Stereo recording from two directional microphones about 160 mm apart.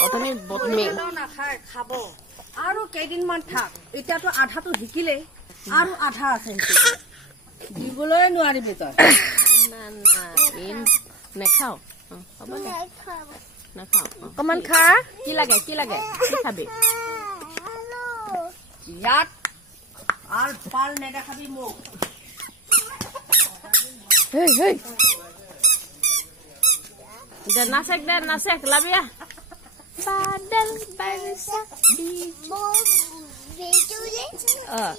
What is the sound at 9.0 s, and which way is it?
Speech, 5° left (ahead or behind).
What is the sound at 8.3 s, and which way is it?
A woman's voice, 35° left (ahead or behind).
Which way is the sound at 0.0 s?
10° left (ahead or behind).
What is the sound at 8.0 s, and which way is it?
A woman's voice, 25° left (ahead or behind).